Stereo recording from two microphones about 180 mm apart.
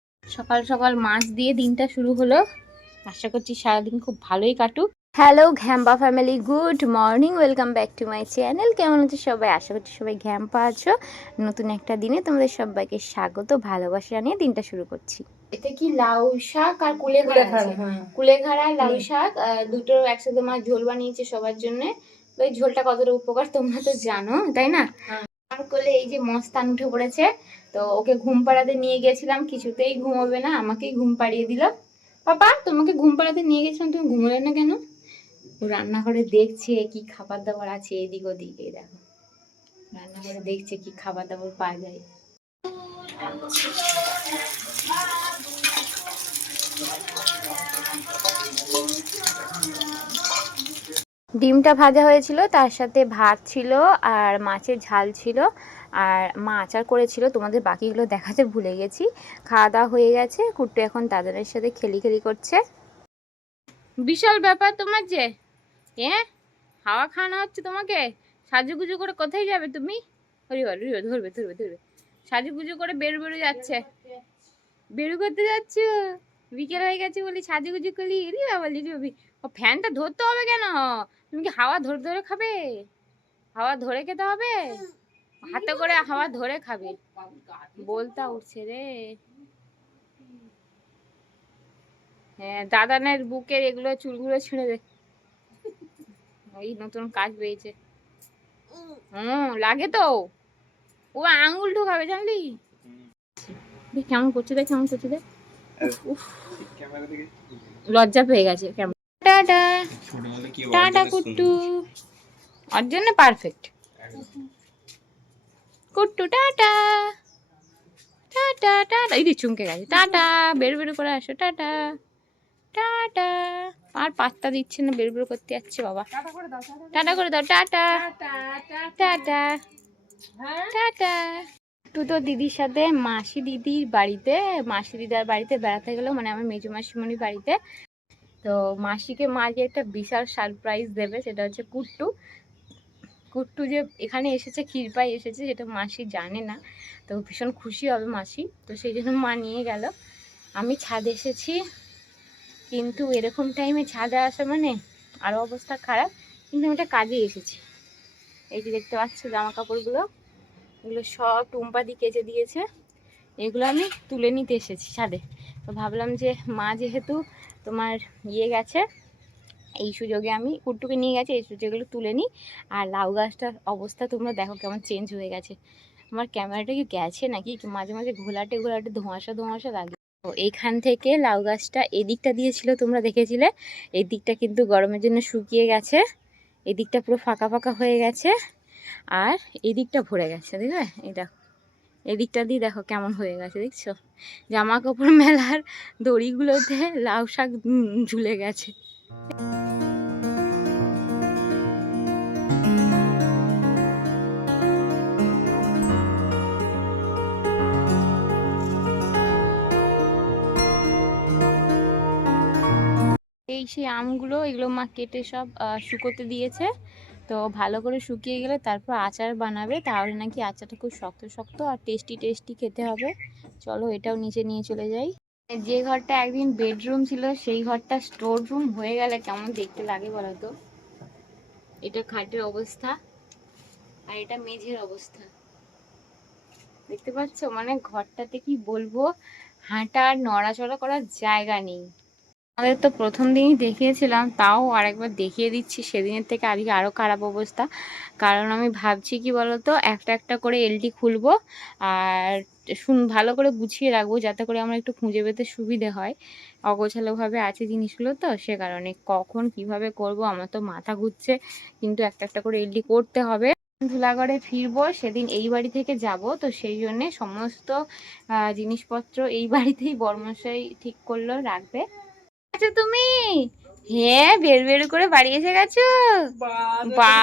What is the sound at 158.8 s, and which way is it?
Speech, 5° left (ahead or behind).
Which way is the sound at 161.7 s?
10° left (ahead or behind).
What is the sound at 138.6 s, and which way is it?
A woman's voice, 10° right (ahead or behind).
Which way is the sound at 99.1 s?
5° right (ahead or behind).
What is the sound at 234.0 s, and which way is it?
A woman's voice, 40° left (ahead or behind).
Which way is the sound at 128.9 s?
5° right (ahead or behind).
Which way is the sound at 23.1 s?
5° left (ahead or behind).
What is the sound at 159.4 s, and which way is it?
Speech, 25° left (ahead or behind).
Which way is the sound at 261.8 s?
20° right (ahead or behind).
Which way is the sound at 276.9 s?
10° right (ahead or behind).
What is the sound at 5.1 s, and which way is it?
Speech, 5° left (ahead or behind).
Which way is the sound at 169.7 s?
10° right (ahead or behind).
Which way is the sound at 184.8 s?
10° right (ahead or behind).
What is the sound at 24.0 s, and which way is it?
Speech, 10° right (ahead or behind).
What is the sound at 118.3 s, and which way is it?
Speech, centre (ahead or behind).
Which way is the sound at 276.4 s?
20° right (ahead or behind).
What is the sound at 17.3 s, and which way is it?
A woman's voice, 20° right (ahead or behind).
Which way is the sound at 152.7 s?
5° right (ahead or behind).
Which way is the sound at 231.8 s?
25° left (ahead or behind).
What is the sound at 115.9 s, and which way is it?
Speech, 5° left (ahead or behind).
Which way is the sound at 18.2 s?
10° left (ahead or behind).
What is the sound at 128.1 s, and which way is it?
Speech, 20° right (ahead or behind).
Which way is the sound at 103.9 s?
Centre (ahead or behind).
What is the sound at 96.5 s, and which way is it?
Speech, 5° right (ahead or behind).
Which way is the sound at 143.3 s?
5° right (ahead or behind).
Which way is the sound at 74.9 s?
5° right (ahead or behind).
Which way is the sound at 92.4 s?
10° right (ahead or behind).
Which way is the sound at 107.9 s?
10° right (ahead or behind).